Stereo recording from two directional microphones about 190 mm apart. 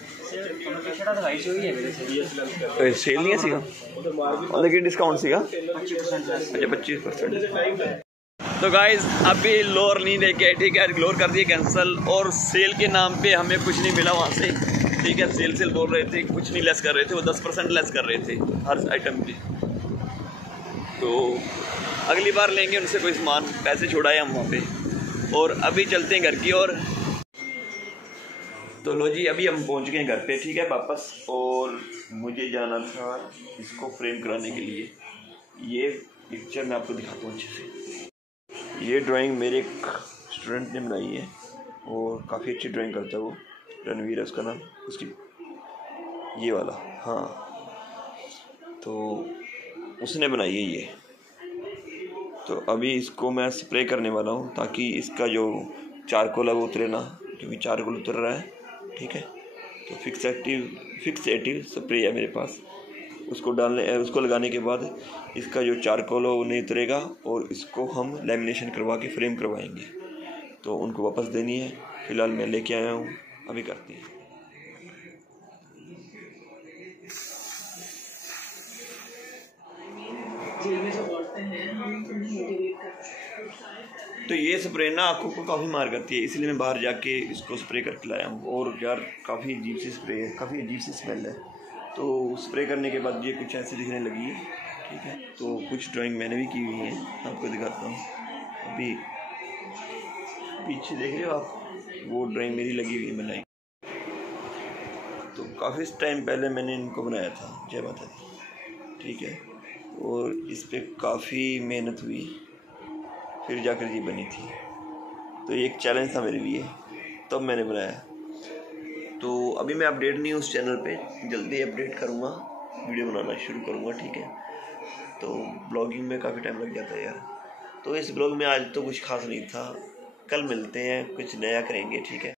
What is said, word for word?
Cell नहीं सीगा ਉਹਦਾ ਕੀ डिस्काउंट सीगा अच्छा पच्चीस परसेंट। तो गाइज अभी लोअर नहीं लेके ठीक है, लोअर कर दिए कैंसिल और सेल के नाम पे हमें कुछ नहीं मिला वहाँ से ठीक है। सेल सेल बोल रहे थे, कुछ नहीं लेस कर रहे थे, वो दस परसेंट लेस कर रहे थे हर आइटम पे। तो अगली बार लेंगे उनसे कोई सामान, पैसे छोड़ाए हम वहाँ पे। और अभी चलते हैं घर की ओर। तो लो जी अभी हम पहुँच गए घर पे ठीक है वापस, और मुझे जाना था इसको फ्रेम कराने के लिए। ये पिक्चर मैं आपको दिखाता हूँ अच्छे से। ये ड्राइंग मेरे एक स्टूडेंट ने बनाई है और काफ़ी अच्छी ड्राइंग करता है वो, रणवीर है उसका नाम, उसकी ये वाला हाँ। तो उसने बनाई है ये। तो अभी इसको मैं स्प्रे करने वाला हूँ ताकि इसका जो चारकोल है वो उतरे ना, क्योंकि चारकोल उतर रहा है ठीक है। तो fix active fix active spray है मेरे पास, उसको डालने उसको लगाने के बाद इसका जो चारकोल है वो नहीं उतरेगा और इसको हम लैमिनेशन करवा के फ्रेम करवाएंगे। तो उनको वापस देनी है, फ़िलहाल मैं लेके आया हूँ, अभी करते हैं। तो ये स्प्रे ना आँखों को काफ़ी मार करती है, इसलिए मैं बाहर जाके इसको स्प्रे करके लाया हूँ। और यार काफ़ी अजीब सी स्प्रे है, काफ़ी अजीब सी स्मेल है। तो स्प्रे करने के बाद ये कुछ ऐसे दिखने लगी है ठीक है। तो कुछ ड्राइंग मैंने भी की हुई है, आपको दिखाता हूँ। अभी पीछे देख रहे हो आप, वो ड्राइंग मेरी लगी हुई है बनाई। तो काफ़ी टाइम पहले मैंने इनको बनाया था, जय माता दी ठीक है। और इस पर काफ़ी मेहनत हुई फिर जाकर ये बनी थी। तो ये एक चैलेंज था मेरे लिए, तब तो मैंने बनाया। तो अभी मैं अपडेट नहीं हूँ उस चैनल पे, जल्दी अपडेट करूँगा, वीडियो बनाना शुरू करूँगा ठीक है। तो ब्लॉगिंग में काफ़ी टाइम लग जाता है यार। तो इस ब्लॉग में आज तो कुछ खास नहीं था, कल मिलते हैं, कुछ नया करेंगे ठीक है।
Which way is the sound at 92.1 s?
Centre (ahead or behind).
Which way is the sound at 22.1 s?
Centre (ahead or behind).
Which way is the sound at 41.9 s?
20° left (ahead or behind).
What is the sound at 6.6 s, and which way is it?
Speech, centre (ahead or behind).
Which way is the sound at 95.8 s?
5° left (ahead or behind).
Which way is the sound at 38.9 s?
5° left (ahead or behind).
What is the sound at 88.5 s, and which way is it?
Speech, 10° right (ahead or behind).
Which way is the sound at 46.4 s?
5° left (ahead or behind).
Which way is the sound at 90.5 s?
20° right (ahead or behind).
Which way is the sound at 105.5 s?
Centre (ahead or behind).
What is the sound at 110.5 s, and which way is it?
Speech, centre (ahead or behind).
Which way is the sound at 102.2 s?
5° left (ahead or behind).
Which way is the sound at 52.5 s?
Centre (ahead or behind).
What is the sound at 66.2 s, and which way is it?
A man's voice, centre (ahead or behind).